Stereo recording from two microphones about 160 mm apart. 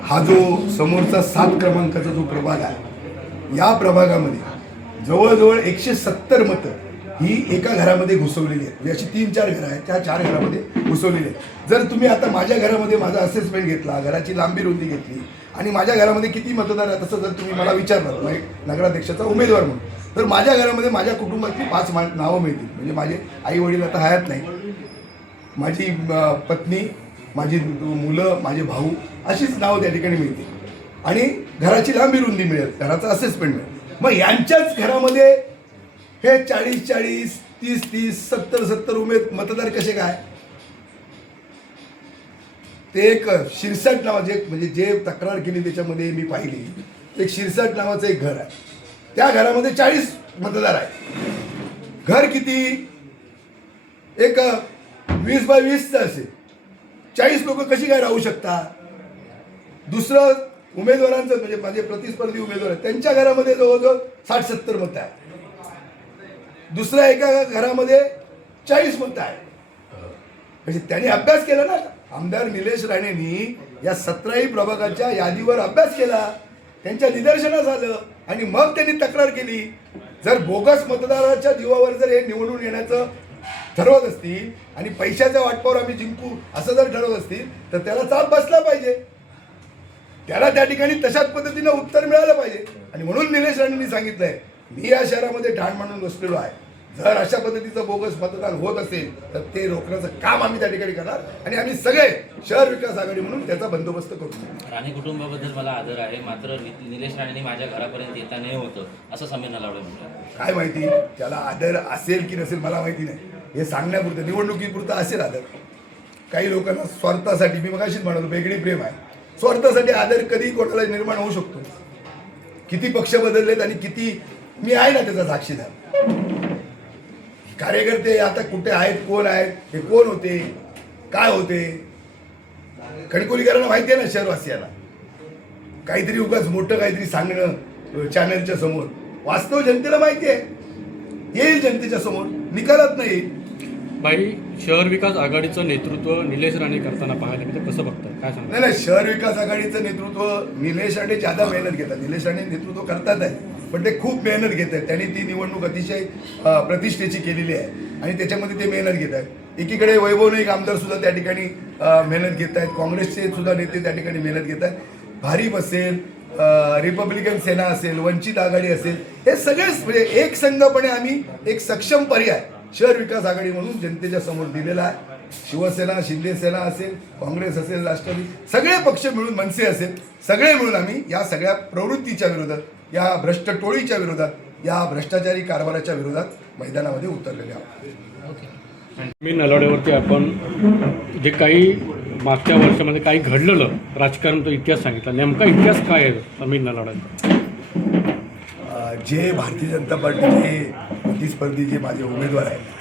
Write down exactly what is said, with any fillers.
हा जो समोरचा सात क्रमांकाचा जो प्रभाग आहे, या प्रभागामध्ये जवळजवळ एकशे सत्तर मतं ही एका घरामध्ये घुसवलेली आहेत. म्हणजे अशी तीन चार घरं आहेत, त्या चार घरामध्ये घुसवलेली आहेत. जर तुम्ही आता माझ्या घरामध्ये माझा असेसमेंट घेतला, घराची लांबी रुंदी घेतली आणि माझ्या घरामध्ये किती मतदार आहेत असं जर तुम्ही मला विचारलं एक नगराध्यक्षाचा उमेदवार म्हणून, तर माझ्या घरामध्ये माझ्या कुटुंबातली पाच मा नावं मिळतील. म्हणजे माझे आई वडील आता हयात नाही, माझी पत्नी, माझी मुलं, माझे भाऊ, अशीच नावं त्या ठिकाणी मिळतील आणि घराची लांबी रुंदी मिळेल, घराचं असेसमेंट मिळेल. मग यांच्याच घरामध्ये हे चाळीस चाळीस तीस तीस सत्तर सत्तर उमेद मतदार कसे काय? ते एक शिरसाट नावाचे, म्हणजे जे तक्रार केली त्याच्यामध्ये मी पाहिली, एक शिरसाट नावाचं एक घर आहे, त्या घरामध्ये चाळीस मतदार आहे. घर किती? एक वीस बाय वीसचं असेल. चाळीस लोक कशी काय राहू शकतात? दुसरं उमेदवारांचं म्हणजे माझे प्रतिस्पर्धी उमेदवार आहेत, त्यांच्या घरामध्ये जवळजवळ साठ सत्तर मतं आहे. दुसऱ्या एका घरामध्ये चाळीस मतं आहे. म्हणजे त्यांनी अभ्यास केला ना, आमदार निलेश राणेंनी या सतराही प्रभागाच्या यादीवर अभ्यास केला, त्यांच्या निदर्शनास आलं आणि मग त्यांनी तक्रार केली. जर बोगस मतदाराच्या जीवावर जर हे निवडून येण्याचं ठरवत असतील आणि पैशाच्या वाटपावर आम्ही जिंकू असं जर ठरवत असतील तर त्याला चाप बसला पाहिजे, त्याला त्या ठिकाणी तशाच पद्धतीनं उत्तर मिळालं पाहिजे. आणि म्हणून निलेश राणेंनी सांगितलंय, मी या शहरामध्ये ठाण मांडून बसलेलो आहे, जर अशा पद्धतीचं बोगस मतदान होत असेल तर ते रोखण्याचं काम आम्ही त्या ठिकाणी करणार आणि आम्ही सगळे शहर विकास आघाडी म्हणून त्याचा बंदोबस्त करू. राणे कुटुंबाबद्दल मला आदर आहे, मात्र निलेश राणेंनी माझ्या घरापर्यंत येता नाही होतं असं समीर नलावडे म्हणतात. काय माहिती त्याला आदर असेल की नसेल मला माहिती नाही, हे सांगण्यापुरतं निवडणुकीपुरतं असेल आदर. काही लोकांना स्वार्थासाठी, मी मग अशीच म्हणालो वेगळी प्रेम आहे, स्वार्थासाठी आदर कधी कोणाला निर्माण होऊ शकतो. किती पक्ष बदललेत आणि किती, मी आहे ना त्याचा साक्षीदार. कार्यकर्ते आता कुठे आहेत, कोण आहेत, हे कोण होते, काय होते, खडकोलीकरांना माहिती आहे ना शहरवासियाला. काहीतरी उगाच मोठं काहीतरी सांगणं चॅनलच्या समोर, वास्तव जनतेला माहिती आहे, येईल जनतेच्या समोर, निकालात नाही. बाई, शहर विकास आघाडीचं नेतृत्व निलेश राणे करताना पाहायला म्हणजे कसं बघतात, काय सांगतात? नाही नाही, शहर विकास आघाडीचं नेतृत्व निलेश राणे ज्यादा मेहनत घेतात. निलेश राणे नेतृत्व करतात आहे, पण ते खूप मेहनत घेत आहेत. त्यांनी ती निवडणूक अतिशय प्रतिष्ठेची केलेली आहे आणि त्याच्यामध्ये ते मेहनत घेत आहेत. एकीकडे वैभव नाईक आमदार सुद्धा त्या ठिकाणी मेहनत घेत आहेत, काँग्रेसचे सुद्धा नेते त्या ठिकाणी मेहनत घेत आहेत. भारीप असेल, रिपब्लिकन सेना असेल, वंचित आघाडी असेल, हे सगळेच म्हणजे एक संघपणे आम्ही एक सक्षम पर्याय शहर विकास आघाडी म्हणून जनतेच्या समोर दिलेला आहे. शिवसेना, शिंदे सेना असेल, काँग्रेस असेल, राष्ट्रवादी, सगळे पक्ष मिळून, मनसे असेल, सगळे मिळून आम्ही या सगळ्या प्रवृत्तीच्या विरोधात, या भ्रष्ट टोळीच्या विरोधात, या भ्रष्टाचारी कारभाराच्या विरोधात मैदानामध्ये उतरलेले आहोत. मी नलावडेवरती आपण जे काही मागच्या वर्षामध्ये काही घडलेलं राजकारण, तो इतिहास सांगितला. नेमका इतिहास काय आहे समीर नलावडेंचा? जे भारतीय जनता पार्टीचे प्रतिस्पर्धी जे माझे उमेदवार आहेत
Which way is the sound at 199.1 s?
10° left (ahead or behind).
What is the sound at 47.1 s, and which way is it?
A man's voice, 25° left (ahead or behind).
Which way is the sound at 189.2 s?
50° left (ahead or behind).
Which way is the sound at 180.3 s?
20° left (ahead or behind).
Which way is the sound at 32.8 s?
20° left (ahead or behind).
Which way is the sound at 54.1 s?
20° left (ahead or behind).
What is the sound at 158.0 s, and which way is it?
A man's voice, 20° left (ahead or behind).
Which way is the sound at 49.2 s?
20° left (ahead or behind).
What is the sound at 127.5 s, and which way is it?
A man's voice, 25° left (ahead or behind).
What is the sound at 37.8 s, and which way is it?
A man's voice, 20° left (ahead or behind).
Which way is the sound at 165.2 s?
20° left (ahead or behind).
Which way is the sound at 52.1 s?
20° left (ahead or behind).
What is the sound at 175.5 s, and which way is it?
A man's voice, 10° left (ahead or behind).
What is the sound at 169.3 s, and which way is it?
A man's voice, 15° left (ahead or behind).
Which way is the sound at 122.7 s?
15° left (ahead or behind).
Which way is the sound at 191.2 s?
50° left (ahead or behind).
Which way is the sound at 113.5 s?
10° left (ahead or behind).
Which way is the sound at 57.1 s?
15° left (ahead or behind).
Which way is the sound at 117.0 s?
20° left (ahead or behind).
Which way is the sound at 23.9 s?
20° left (ahead or behind).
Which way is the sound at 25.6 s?
20° left (ahead or behind).